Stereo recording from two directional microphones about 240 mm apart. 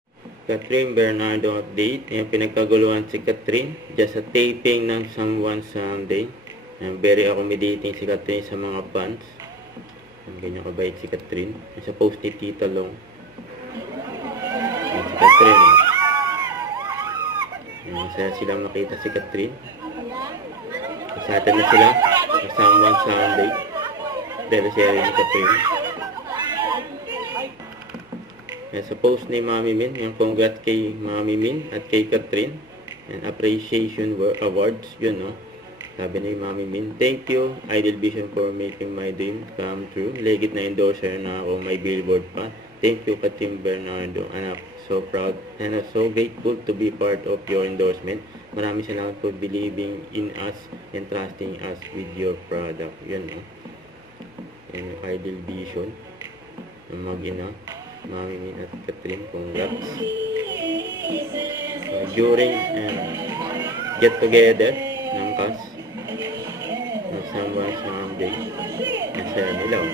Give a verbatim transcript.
Catherine Bernardo update. Ayan, pinagkaguluhan si Catherine dyan sa taping ng Someone Sunday. Ayan, very accommodating si Catherine sa mga fans. Ayan, ganyan kabait si Catherine. Ayan, sa post ni Tita Long. Ayan, si Catherine. Ayan, masaya silang makita si Catherine. Excited na sila sa Someone Sunday. Teleserye ni Catherine. Ayan, sa post ni Mami Min, yung congrats kay Mami Min at kay Catherine. And appreciation awards, yun no. Sabi ni Mami Min, thank you, Idol Vision, for making my dream come true. Legit na endorser na ako, may billboard pa. Thank you, Catherine Bernardo. Anak, so proud and so grateful to be part of your endorsement. Maraming salamat for believing in us and trusting us with your product. Yun no. And Idol Vision, mag-ina. Mami Min at Catherine, congrats. So, during uh, get together ng cast ng Someone Sunday, kasi nila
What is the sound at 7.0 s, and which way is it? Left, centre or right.
A man's voice, right.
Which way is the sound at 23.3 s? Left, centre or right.
Centre.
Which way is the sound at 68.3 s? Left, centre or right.
Centre.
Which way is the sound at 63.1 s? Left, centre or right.
Centre.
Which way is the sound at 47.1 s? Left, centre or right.
Centre.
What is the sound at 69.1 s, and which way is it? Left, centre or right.
Speech, centre.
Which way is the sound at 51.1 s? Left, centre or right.
Centre.